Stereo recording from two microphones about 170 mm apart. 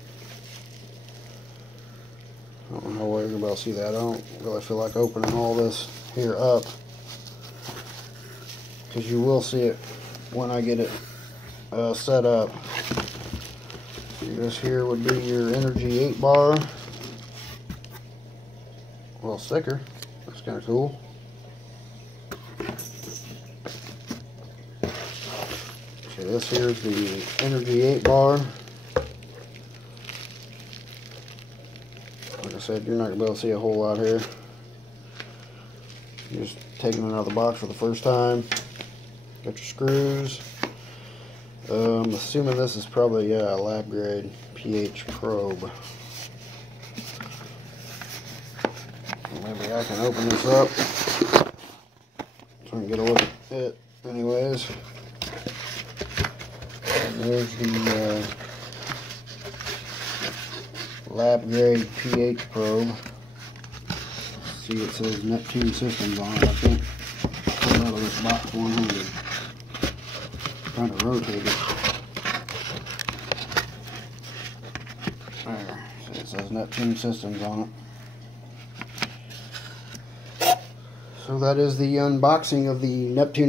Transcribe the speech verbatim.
I don't know where you're able to see that. I don't really feel like opening all this here up, because you will see it when I get it uh, set up. This here would be your Energy eight bar. A little thicker. That's kind of cool. Okay, this here is the Energy eight bar. Like I said, you're not going to be able to see a whole lot here. You're just taking it out of the box for the first time. Got your screws. Um, I'm assuming this is probably, yeah, a lab grade pH probe. Maybe I can open this up so I can get a look at it anyways. And there's the uh, lab grade pH probe. See, it says Neptune Systems on it. I can't pull out of this box one hundred. Trying to rotate it. There. So it says Neptune Systems on it. So that is the unboxing of the Neptune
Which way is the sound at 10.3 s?
25° left (ahead or behind).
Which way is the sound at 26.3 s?
Centre (ahead or behind).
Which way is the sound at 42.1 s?
10° left (ahead or behind).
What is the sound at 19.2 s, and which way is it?
Speech, centre (ahead or behind).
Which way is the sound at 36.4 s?
15° left (ahead or behind).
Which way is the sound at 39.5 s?
5° left (ahead or behind).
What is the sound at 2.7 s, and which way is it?
Speech, centre (ahead or behind).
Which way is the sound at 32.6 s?
5° left (ahead or behind).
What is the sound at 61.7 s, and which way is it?
Speech, 5° right (ahead or behind).